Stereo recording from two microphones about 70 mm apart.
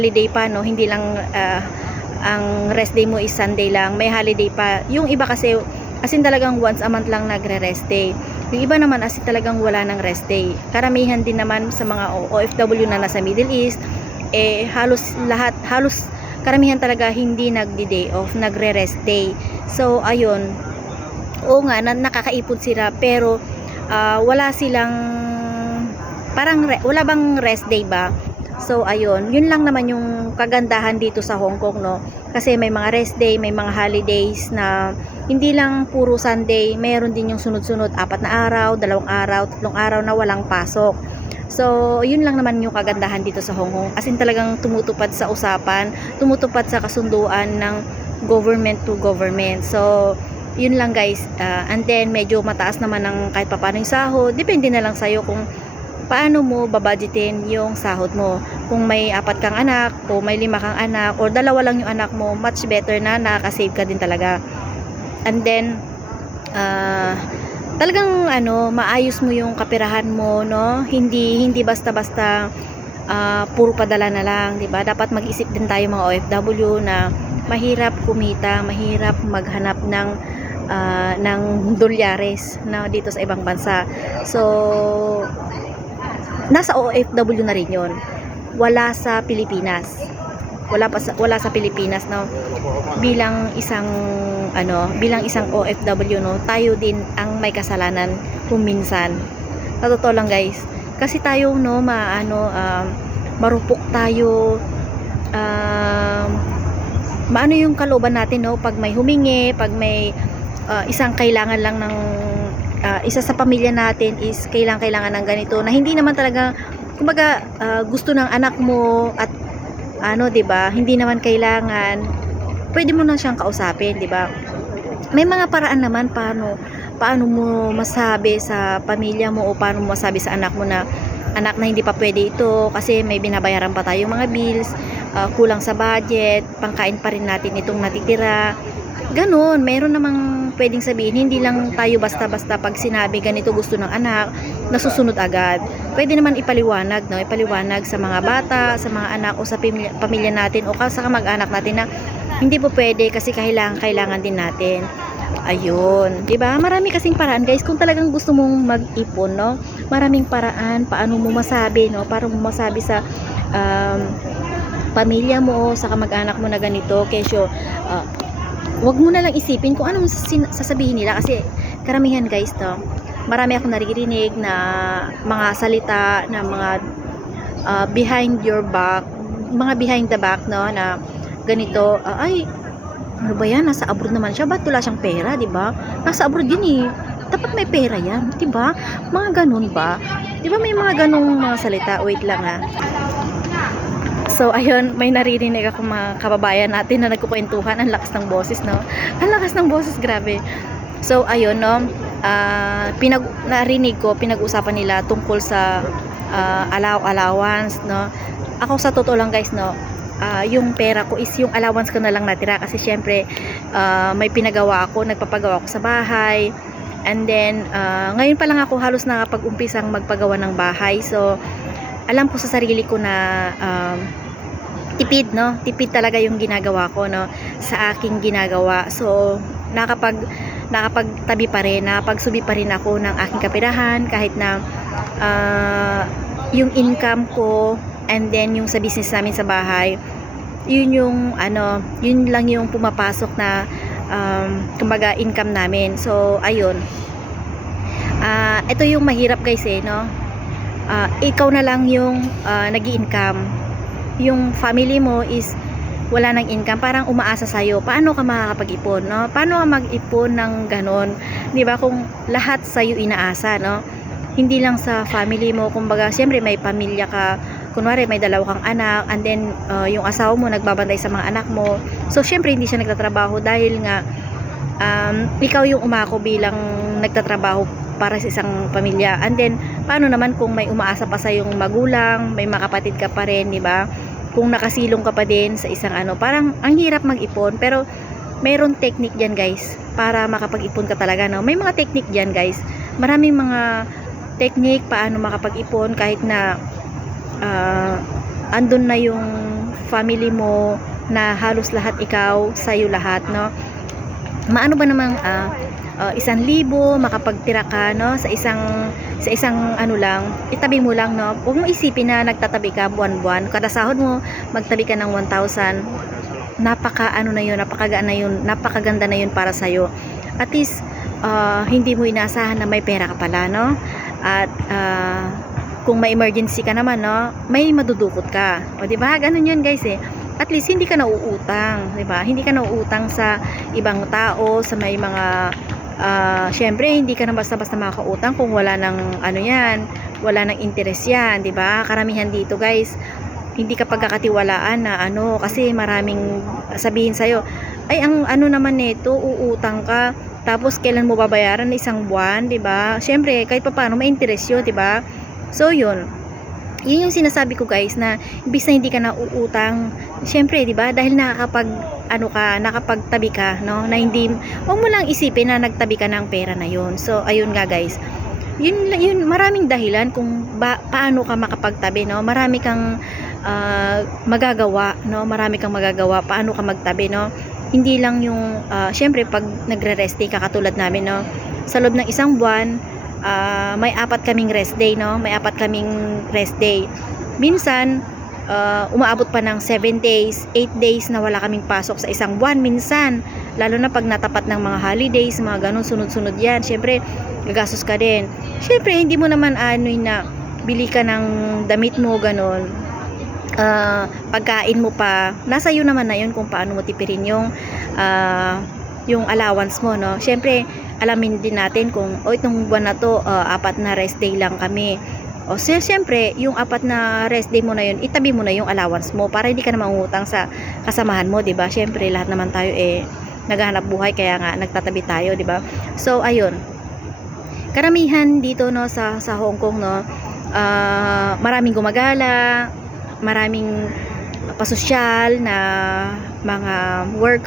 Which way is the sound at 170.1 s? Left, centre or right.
Centre.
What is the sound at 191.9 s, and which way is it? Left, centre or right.
A woman's voice, centre.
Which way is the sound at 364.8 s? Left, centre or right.
Centre.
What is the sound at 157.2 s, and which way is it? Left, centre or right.
Speech, left.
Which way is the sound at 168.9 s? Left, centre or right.
Left.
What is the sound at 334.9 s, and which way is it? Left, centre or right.
Speech, left.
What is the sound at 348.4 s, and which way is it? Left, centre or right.
Speech, left.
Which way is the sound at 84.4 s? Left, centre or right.
Centre.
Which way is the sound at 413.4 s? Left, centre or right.
Centre.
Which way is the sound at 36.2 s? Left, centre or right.
Centre.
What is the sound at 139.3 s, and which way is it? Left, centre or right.
A woman's voice, centre.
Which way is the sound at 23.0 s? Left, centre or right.
Centre.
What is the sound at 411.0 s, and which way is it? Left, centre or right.
Speech, centre.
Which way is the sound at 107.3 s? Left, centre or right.
Centre.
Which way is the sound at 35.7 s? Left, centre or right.
Left.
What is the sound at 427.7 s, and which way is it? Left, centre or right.
A woman's voice, centre.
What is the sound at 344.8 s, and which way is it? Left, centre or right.
Speech, left.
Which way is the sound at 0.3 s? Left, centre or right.
Left.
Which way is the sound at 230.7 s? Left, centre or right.
Centre.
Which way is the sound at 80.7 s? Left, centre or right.
Centre.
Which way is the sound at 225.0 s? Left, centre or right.
Centre.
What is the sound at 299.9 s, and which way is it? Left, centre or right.
Speech, left.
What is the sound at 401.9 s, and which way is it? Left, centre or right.
Speech, centre.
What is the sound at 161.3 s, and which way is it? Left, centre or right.
A woman's voice, left.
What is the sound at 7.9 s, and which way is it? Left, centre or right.
A woman's voice, left.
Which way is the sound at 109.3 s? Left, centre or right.
Centre.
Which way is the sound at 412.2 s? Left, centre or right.
Left.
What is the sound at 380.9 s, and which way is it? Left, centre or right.
Speech, centre.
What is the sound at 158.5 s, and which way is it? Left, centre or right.
Speech, left.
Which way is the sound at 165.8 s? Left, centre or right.
Left.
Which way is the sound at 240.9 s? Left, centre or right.
Centre.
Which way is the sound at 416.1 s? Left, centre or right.
Left.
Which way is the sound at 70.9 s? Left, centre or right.
Right.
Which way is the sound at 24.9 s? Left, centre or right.
Left.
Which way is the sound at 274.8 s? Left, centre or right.
Centre.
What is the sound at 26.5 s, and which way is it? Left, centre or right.
A woman's voice, centre.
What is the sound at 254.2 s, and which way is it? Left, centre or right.
A woman's voice, left.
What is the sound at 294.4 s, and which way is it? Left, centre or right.
A woman's voice, centre.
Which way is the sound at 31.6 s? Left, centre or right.
Left.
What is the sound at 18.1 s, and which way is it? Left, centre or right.
A woman's voice, centre.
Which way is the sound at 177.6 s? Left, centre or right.
Centre.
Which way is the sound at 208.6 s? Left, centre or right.
Centre.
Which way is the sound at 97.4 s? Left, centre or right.
Centre.